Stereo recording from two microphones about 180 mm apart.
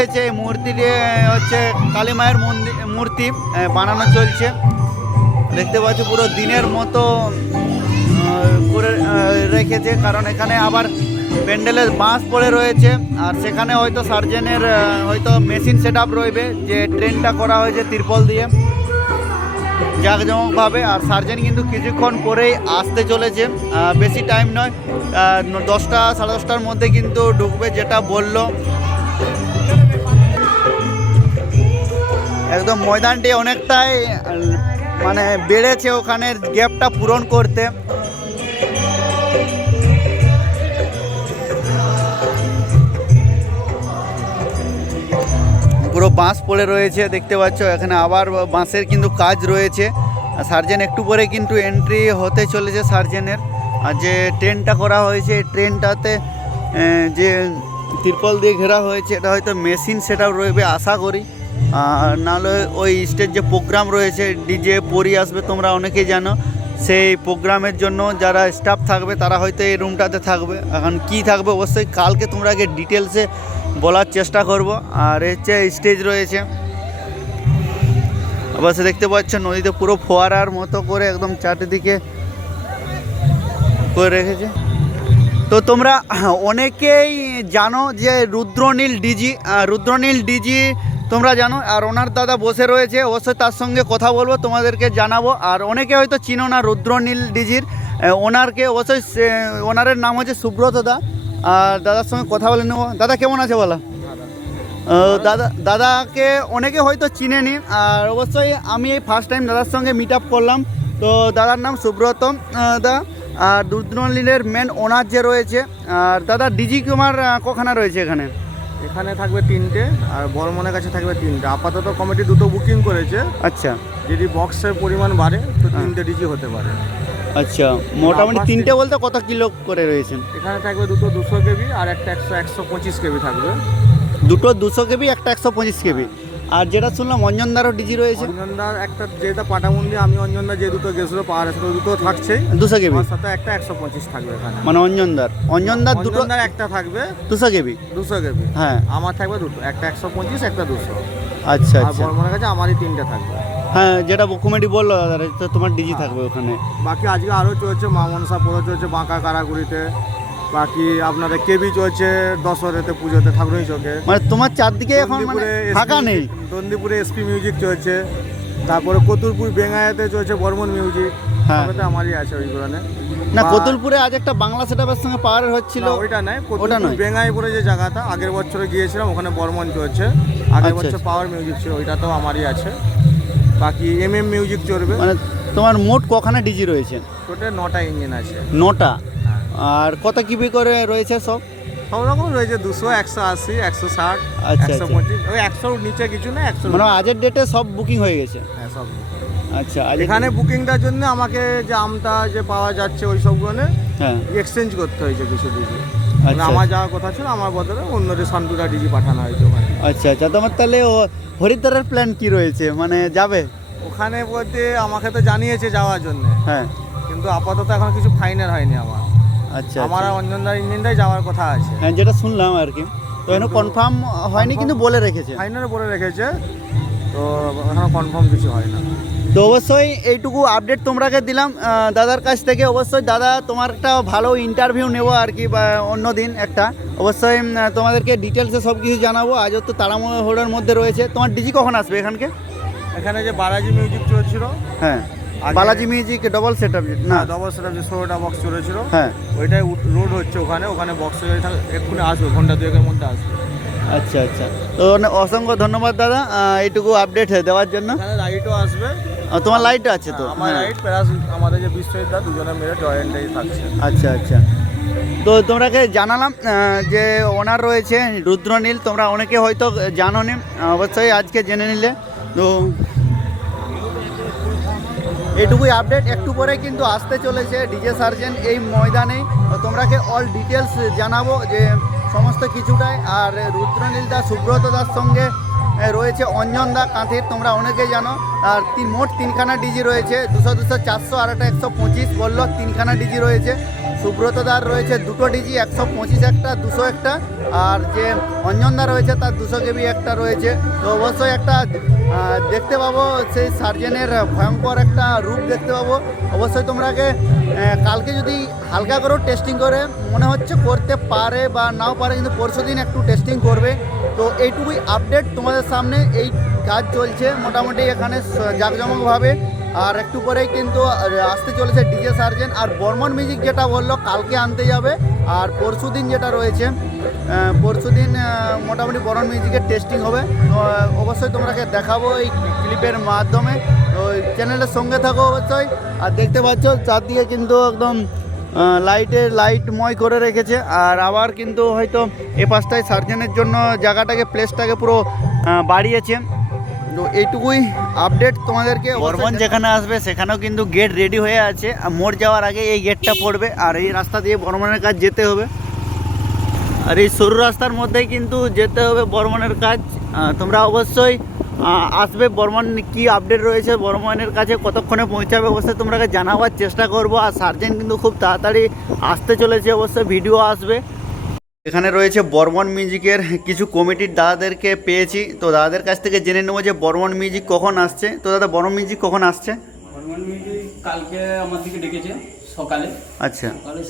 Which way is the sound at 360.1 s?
10° left (ahead or behind).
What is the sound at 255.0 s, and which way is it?
Speech, 15° left (ahead or behind).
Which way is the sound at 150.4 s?
5° left (ahead or behind).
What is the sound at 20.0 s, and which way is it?
Speech, centre (ahead or behind).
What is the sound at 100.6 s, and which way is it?
Speech, 20° right (ahead or behind).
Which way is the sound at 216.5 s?
15° left (ahead or behind).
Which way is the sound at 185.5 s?
25° left (ahead or behind).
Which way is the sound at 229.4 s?
45° left (ahead or behind).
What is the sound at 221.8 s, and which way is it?
Speech, 35° left (ahead or behind).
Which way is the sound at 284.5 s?
Centre (ahead or behind).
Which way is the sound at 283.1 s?
5° left (ahead or behind).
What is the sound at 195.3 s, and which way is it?
Speech, 10° right (ahead or behind).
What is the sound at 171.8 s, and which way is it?
Speech, 10° left (ahead or behind).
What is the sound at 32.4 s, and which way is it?
Speech, 15° left (ahead or behind).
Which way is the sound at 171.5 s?
25° left (ahead or behind).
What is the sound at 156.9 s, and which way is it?
Speech, 10° left (ahead or behind).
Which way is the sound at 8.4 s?
10° left (ahead or behind).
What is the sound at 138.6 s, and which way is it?
Speech, 10° left (ahead or behind).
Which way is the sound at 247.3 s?
5° left (ahead or behind).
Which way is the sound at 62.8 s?
Centre (ahead or behind).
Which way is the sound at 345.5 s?
10° left (ahead or behind).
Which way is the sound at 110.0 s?
30° left (ahead or behind).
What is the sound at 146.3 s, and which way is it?
Speech, 5° right (ahead or behind).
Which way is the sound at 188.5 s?
30° left (ahead or behind).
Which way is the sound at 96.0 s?
5° left (ahead or behind).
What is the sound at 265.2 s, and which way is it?
Speech, 35° left (ahead or behind).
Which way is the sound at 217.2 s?
Centre (ahead or behind).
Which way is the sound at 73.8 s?
10° right (ahead or behind).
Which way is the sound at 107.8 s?
25° left (ahead or behind).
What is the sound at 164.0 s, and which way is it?
Speech, 25° left (ahead or behind).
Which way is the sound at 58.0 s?
30° left (ahead or behind).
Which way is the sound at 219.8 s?
Centre (ahead or behind).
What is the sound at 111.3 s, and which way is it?
Speech, 15° left (ahead or behind).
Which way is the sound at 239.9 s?
30° left (ahead or behind).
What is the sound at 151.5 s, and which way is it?
Speech, 20° left (ahead or behind).